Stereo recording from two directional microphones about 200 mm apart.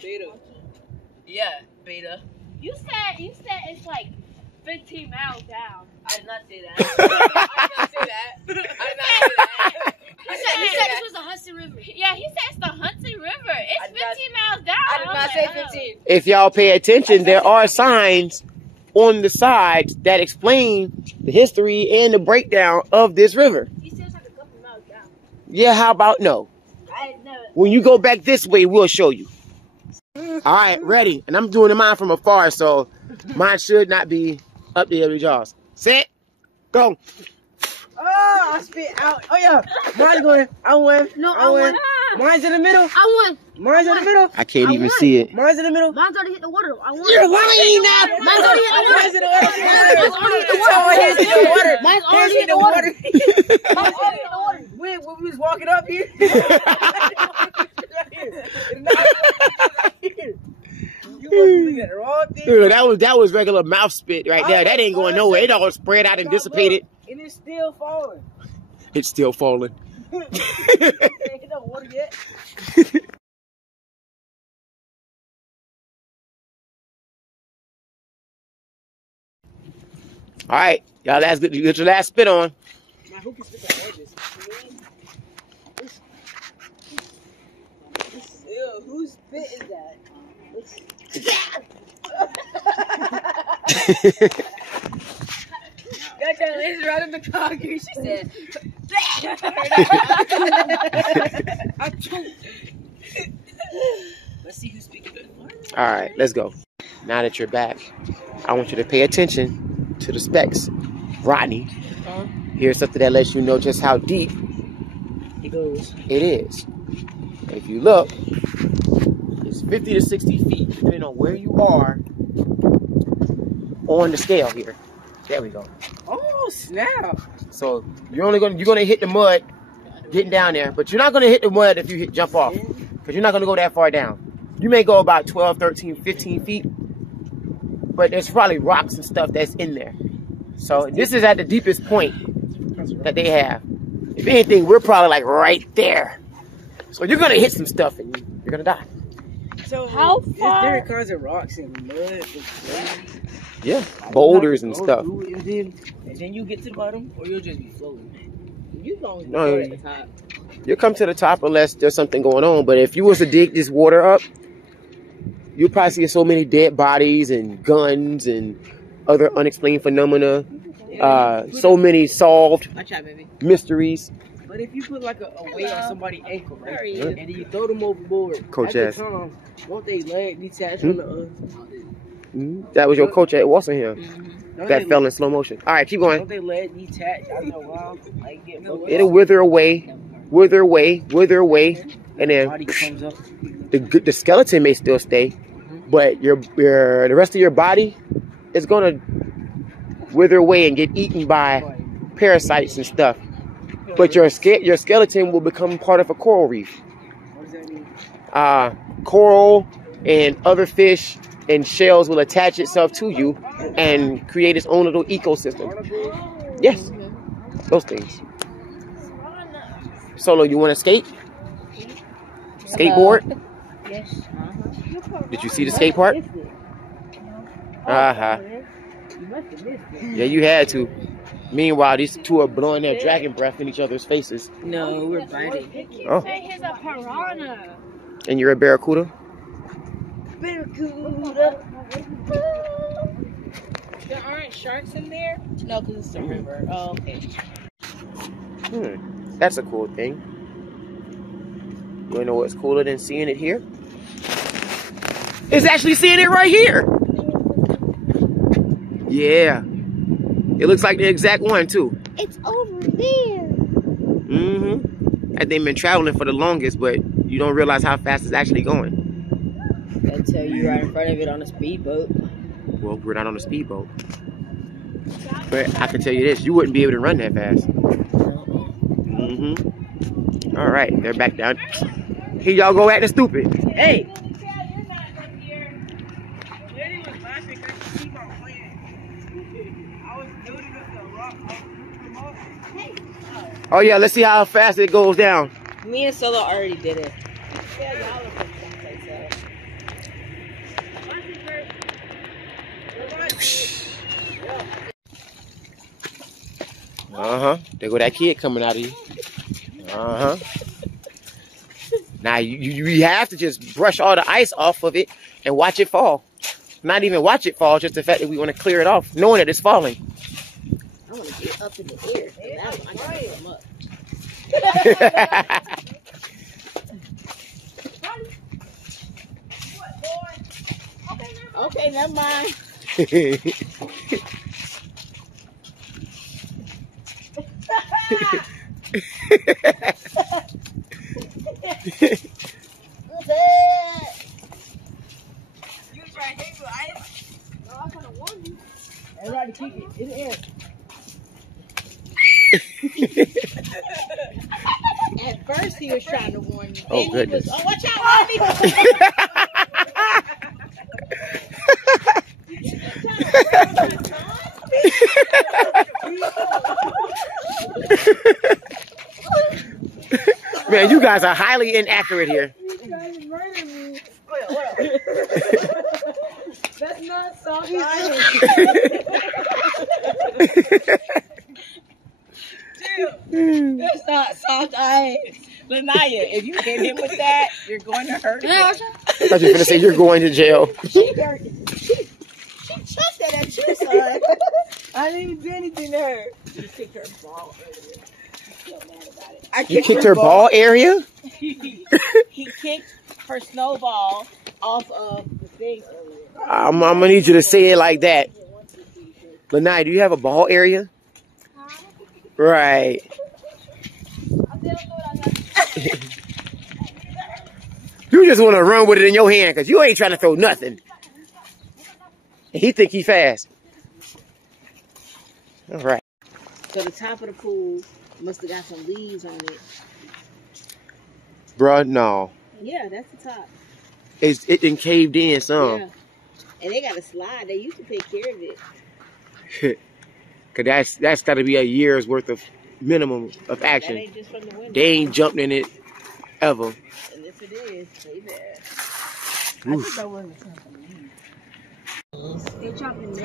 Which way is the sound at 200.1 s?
10° right (ahead or behind).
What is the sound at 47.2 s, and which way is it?
Speech, 50° right (ahead or behind).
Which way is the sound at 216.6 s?
5° right (ahead or behind).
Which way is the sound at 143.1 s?
10° left (ahead or behind).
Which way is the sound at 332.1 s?
45° left (ahead or behind).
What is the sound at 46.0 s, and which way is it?
Speech, 75° left (ahead or behind).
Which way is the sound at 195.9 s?
20° right (ahead or behind).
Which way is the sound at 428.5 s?
65° left (ahead or behind).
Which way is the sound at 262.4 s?
40° left (ahead or behind).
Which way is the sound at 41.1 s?
75° left (ahead or behind).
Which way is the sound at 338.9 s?
5° right (ahead or behind).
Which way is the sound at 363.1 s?
Centre (ahead or behind).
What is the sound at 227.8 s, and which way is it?
Speech, 5° right (ahead or behind).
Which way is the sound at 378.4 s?
5° right (ahead or behind).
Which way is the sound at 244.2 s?
70° right (ahead or behind).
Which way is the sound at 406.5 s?
10° right (ahead or behind).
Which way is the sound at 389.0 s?
30° right (ahead or behind).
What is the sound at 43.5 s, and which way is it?
A man's voice, 65° right (ahead or behind).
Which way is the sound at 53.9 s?
10° left (ahead or behind).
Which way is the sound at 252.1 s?
5° right (ahead or behind).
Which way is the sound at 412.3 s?
10° right (ahead or behind).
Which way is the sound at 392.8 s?
60° left (ahead or behind).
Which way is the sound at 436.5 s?
55° left (ahead or behind).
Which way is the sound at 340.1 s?
20° left (ahead or behind).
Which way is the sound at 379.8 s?
30° right (ahead or behind).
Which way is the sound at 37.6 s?
60° right (ahead or behind).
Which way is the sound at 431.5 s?
5° right (ahead or behind).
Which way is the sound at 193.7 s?
10° right (ahead or behind).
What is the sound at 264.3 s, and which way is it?
Vehicle, 5° right (ahead or behind).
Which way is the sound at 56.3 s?
35° right (ahead or behind).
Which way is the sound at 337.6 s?
20° left (ahead or behind).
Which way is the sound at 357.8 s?
45° left (ahead or behind).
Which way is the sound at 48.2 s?
65° left (ahead or behind).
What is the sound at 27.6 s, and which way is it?
Speech, 35° right (ahead or behind).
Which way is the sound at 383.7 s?
45° right (ahead or behind).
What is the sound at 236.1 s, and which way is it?
Speech, 5° right (ahead or behind).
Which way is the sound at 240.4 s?
40° left (ahead or behind).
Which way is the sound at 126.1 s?
60° right (ahead or behind).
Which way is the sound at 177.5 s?
15° left (ahead or behind).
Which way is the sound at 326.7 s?
30° left (ahead or behind).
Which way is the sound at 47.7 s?
45° right (ahead or behind).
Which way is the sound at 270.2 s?
35° left (ahead or behind).